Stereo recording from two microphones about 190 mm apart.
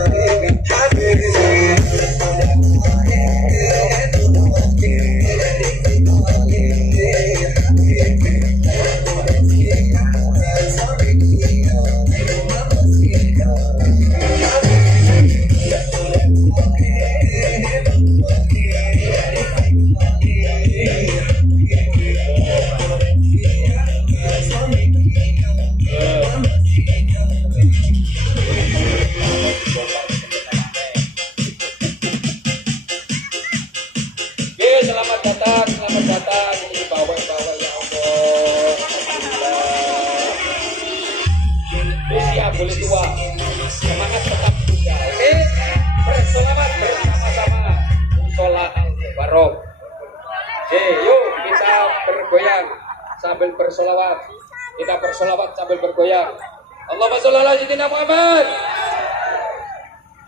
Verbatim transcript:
Boleh tua, semangat tetap muda. Oke, berselamat bersama-sama. Sholat barok. Oke, yuk kita bergoyang sambil bersolawat. Kita bersolawat sambil bergoyang. Allahumma sholli ala sayyidina Muhammad.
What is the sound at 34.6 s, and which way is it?
Music, 35° right (ahead or behind).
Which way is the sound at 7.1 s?
60° right (ahead or behind).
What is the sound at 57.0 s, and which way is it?
A man's voice, 25° right (ahead or behind).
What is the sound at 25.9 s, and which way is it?
Music, 40° right (ahead or behind).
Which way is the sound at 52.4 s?
60° right (ahead or behind).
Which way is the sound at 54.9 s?
40° right (ahead or behind).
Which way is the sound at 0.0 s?
60° right (ahead or behind).